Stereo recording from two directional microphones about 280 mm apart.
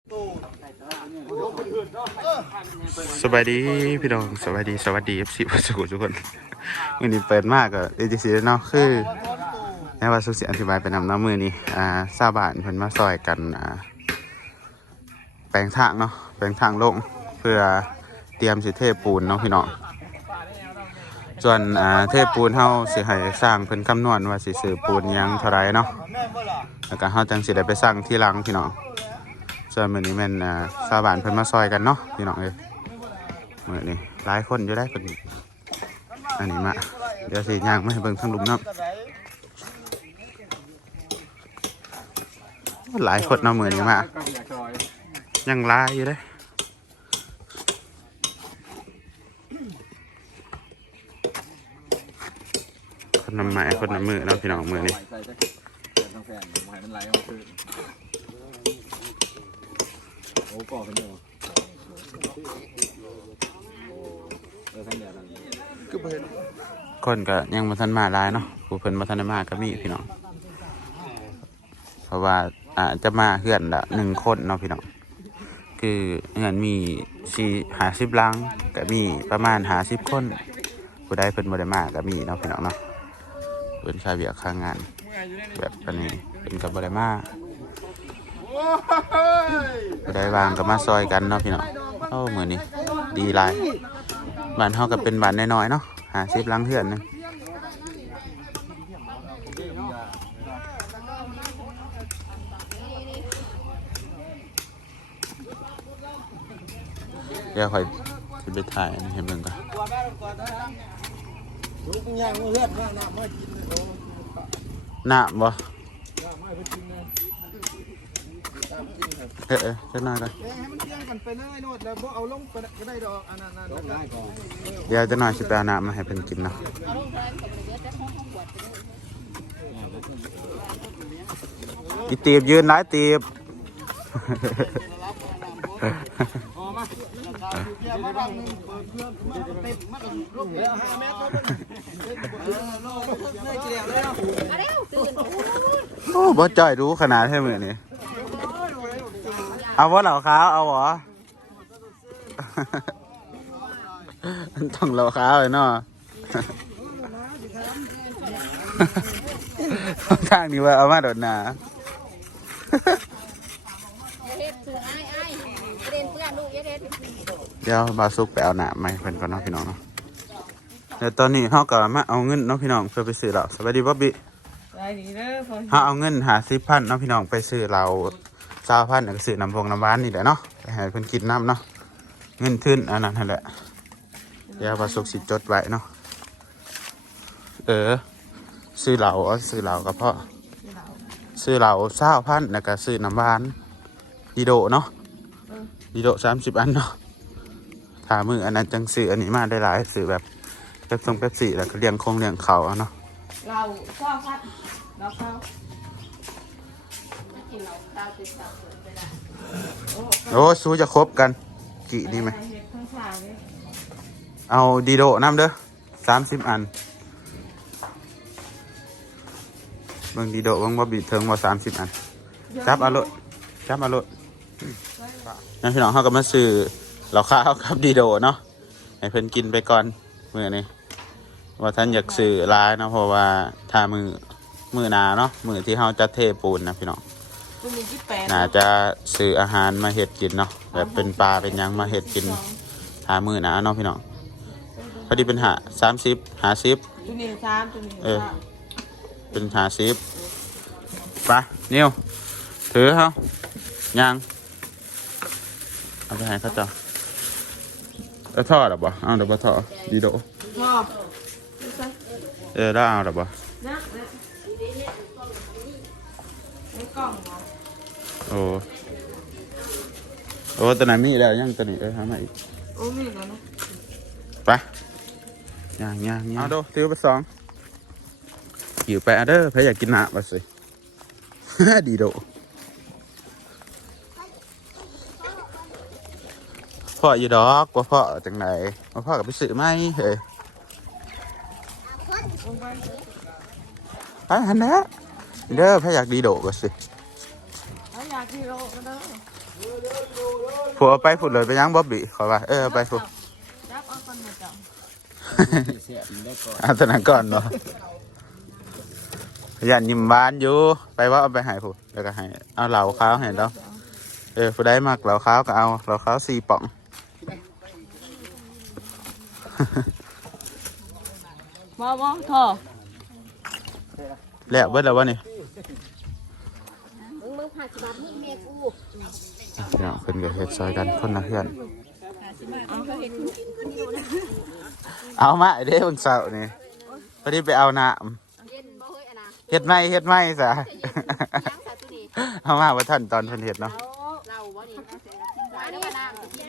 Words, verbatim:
สบายดีพี่น้องสบายดีสวัสดีเอฟซีสุขุทุกคนมือนี้เปิดมากก็เอเจซีเนาะคือแม้ว่าสุสีอธิบายไปนำน้ำมือนี้อ่าซาบานเพิ่นมาซอยกันอ่าแปลงทางเนาะแปลงทางลงเพื่อเตรียมสิเทปูนเนาะพี่น้องส่วนอ่าเทปูนเฮาสิให้สร้างเพิ่นคำนวณว่าสิซื้อปูนยังเท่าไรเนาะแล้วก็เฮาจังสิได้ไปสร้างที่หลังพี่น้องส่วนมื้อนี้แม่นอ่าชาวบ้านเพิ่นมาซอยกันเนาะพี่น้องเอ้ยมื้อนี้หลายคนอยู่ได้เพิ่นอันนี้มาเดี๋ยวสิย่างมาให้เบิ่งทางหลุมน้ำหลายคนเนาะมื้อนี้มายังหลายอยู่เด้คนน้ำไม้คนน้ำมือเนาะพี่น้องมื้อนี้โอ้ก่อเป็นเดียวคนก็ยังมาทันมาหลายเนาะผู้เพิ่นมาทันมาก็มีพี่น้องเพราะว่าอ่าจะมาเฮือนละหนึ่งคนเนาะพี่น้องคือเฮือนมีสี่ห้าสิบหลังก็มีประมาณห้าสิบคนผู้ใดเพิ่นบ่ได้มาก็มีเนาะพี่น้องเนาะเพิ่นชายเบียกข้างงานแบบอันนี้เพิ่นก็บ่ได้มาผู้ใดวางก็มาซอยกันเนาะพี่น้องโอ้มื้อนี้ดีหลายบ้านเฮาก็เป็นบ้านน้อยๆเนาะห้าสิบหลังเฮือนนึงเดี๋ยวค่อยสิไปถ่ายอันนี้ให้เบิ่งก่อนน้ำบ่เออเออเล็กน้อยก่อนเดี๋ยวจะหน่อยสิไปเอาน้ำมาให้เป็นกินเนาะอีตีบยืนหลายตีบโอ้บ่จ่อยรู้ขนาดแค่เหมือนนี้เอาวะเหล่าขาวเอาเหรอต้องเหล่าขาวเลยเนาะทางนี้ว่าเอามาโดดหนาเดี๋ยวบาซุกไปเอาหนาไม่เพิ่นก่อนเนาะพี่น้องเนาะเดี๋ยวตอนนี้เขาก็มาเอาเงินเนาะพี่น้องเพื่อไปซื้อเหล้าสวัสดีบ๊อบบี้เขาเอาเงินหาสิบพันเนาะพี่น้องไปซื้อเหล้าเจ้าพันธุ์ก็ซื้อน้ำพงน้ำหวานนี่แหละเนาะให้เพิ่นกินน้ำเนาะ เงินทุนอันนั้นแหละเดี๋ยวพระสุกสิจดไว้เนาะเออซื้อเหล่าซื้อเหล่ากับพ่อซื้อเหล่าเศร้าพันแล้วก็ซื้อน้ำหวานดีโดเนาะดีโดสามสิบอันเนาะถามืออันนั้นจังซื้ออันนี้มาได้หลายซื้อแบบเป๊ปซงเป๊ปซี่แล้วก็เลี้ยงคงเลี้ยงเขาเนาะเราเศร้าพันเราเศร้าไม่กินเราเศร้าติดเศร้าไปได้โอ้สู้จะคบกันกี่นี่ไหมเอาดีโดน้ำเด้อสามสิบอันเบิ่งดีโดเบิ่งว่าบีเทิงว่าสามสิบอันจับเอาโลดจับเอาโลดงั้นพี่น้องเขาก็มาซื้อเราข้าวกับดีโดเนาะให้เพิ่นกินไปก่อนมื้อนี้ว่าท่านอยากซื้อหลายเนาะเพราะว่าถ้ามือมือหนาเนาะมือที่เขาจะเทปูนนะพี่น้องน่าจะซื้ออาหารมาเฮ็ดกินเนาะแบบเป็นปลาเป็นยังมาเฮ็ดกินหามือหนาเนาะพี่น้องพอดีเป็นหาสามสิบหาสิบเออเป็นหาสิบไปนิ้วถือเขายังเอาไปให้เขาจ้ะแล้วทอดหรอบ่เอาเดี๋ยวมาทอดดีโดเออได้เอาหรอบ่โอ้โอ้ตอนนั้นมีแล้วยังตอนนี้เออทำไมอีกโอ้มีแล้วนะไปย่างย่างย่างเอาดูถือไปสองหิวไปอ่ะเด้อใครอยากกินหนามาสิดีโดพ่ออยู่ดอกว่าพ่อจังไหนว่าพ่อกับไปซื้อไหมเฮ้ยไปหันนะเด้อใครอยากดีโดก็สิผัวไปฝุ่นเลยไปยังบ๊อบบี้ขอไปเออไปฝุ่นเอาตอนนั้นก่อนเนาะยันยิ้มหวานอยู่ไปว่าเอาไปหายฝุ่นแล้วก็หายเอาเหล่าข้าวเห็นแล้วเออผู้ใดมากเหล่าข้าวก็เอาเหล่าข้าวสี่ป่องมอมอท่อแล้วเบิดแล้ววะนี่เนี่ยเพิ่นก็เฮ็ดซอยกันคนละเฮือนเอามาเด้วันเสาร์นี่พอดีไปเอาน้ำเฮ็ดไหมเฮ็ดไหมซะเอามาว่าท่านตอนเพิ่นเฮ็ดเนาะ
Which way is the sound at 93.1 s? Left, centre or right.
Centre.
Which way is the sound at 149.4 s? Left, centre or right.
Centre.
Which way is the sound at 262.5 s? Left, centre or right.
Centre.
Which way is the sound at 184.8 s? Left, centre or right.
Centre.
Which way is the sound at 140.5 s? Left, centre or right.
Right.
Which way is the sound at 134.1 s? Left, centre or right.
Centre.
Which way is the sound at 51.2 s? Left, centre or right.
Right.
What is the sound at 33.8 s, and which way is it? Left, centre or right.
Speech, centre.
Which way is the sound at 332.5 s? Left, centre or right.
Right.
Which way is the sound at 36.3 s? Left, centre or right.
Centre.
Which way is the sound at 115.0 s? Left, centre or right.
Centre.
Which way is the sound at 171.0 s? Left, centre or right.
Centre.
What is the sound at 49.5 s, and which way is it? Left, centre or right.
Music, right.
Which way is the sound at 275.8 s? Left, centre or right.
Centre.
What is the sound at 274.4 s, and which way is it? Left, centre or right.
Speech, centre.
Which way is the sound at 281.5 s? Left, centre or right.
Centre.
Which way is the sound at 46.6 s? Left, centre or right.
Right.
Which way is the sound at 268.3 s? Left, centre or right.
Centre.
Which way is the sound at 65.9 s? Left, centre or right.
Centre.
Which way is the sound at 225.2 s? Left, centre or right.
Centre.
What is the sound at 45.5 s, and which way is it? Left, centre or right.
Cutlery, centre.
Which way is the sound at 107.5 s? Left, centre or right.
Centre.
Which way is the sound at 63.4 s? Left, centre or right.
Right.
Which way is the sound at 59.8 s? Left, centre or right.
Right.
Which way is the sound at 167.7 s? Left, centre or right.
Centre.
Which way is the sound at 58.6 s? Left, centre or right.
Right.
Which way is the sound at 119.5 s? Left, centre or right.
Centre.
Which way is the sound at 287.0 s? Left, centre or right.
Left.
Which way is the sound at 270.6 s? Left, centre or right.
Centre.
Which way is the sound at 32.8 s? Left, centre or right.
Left.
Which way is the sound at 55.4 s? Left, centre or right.
Right.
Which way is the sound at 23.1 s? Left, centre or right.
Centre.